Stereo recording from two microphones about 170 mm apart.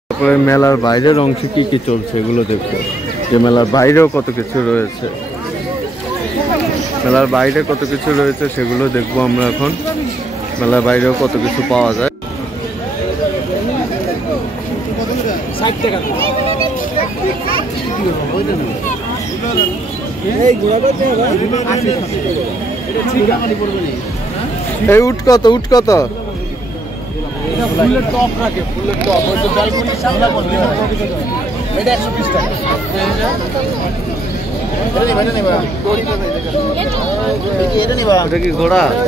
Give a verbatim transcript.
তারপরে মেলার বাইরের অংশে কি কি চলছে এগুলো দেখবো, যে মেলার বাইরেও কত কিছু রয়েছে। মেলার বাইরে কত কিছু রয়েছে সেগুলো দেখবো আমরা এখন। মেলার বাইরেও কত কিছু পাওয়া যায়। এই উট কত, উট কত? ফুলের টপ রাখে, ফুলের টপ ওই যে ব্যালকনির সামনে বন্ধ এটা একশো বিশ টাকা। এটা নিবা, এটা নিবা, এটা কি ঘোড়া?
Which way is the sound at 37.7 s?
20° left (ahead or behind).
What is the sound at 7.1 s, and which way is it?
Speech, centre (ahead or behind).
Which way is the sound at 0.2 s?
15° left (ahead or behind).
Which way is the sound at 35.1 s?
20° left (ahead or behind).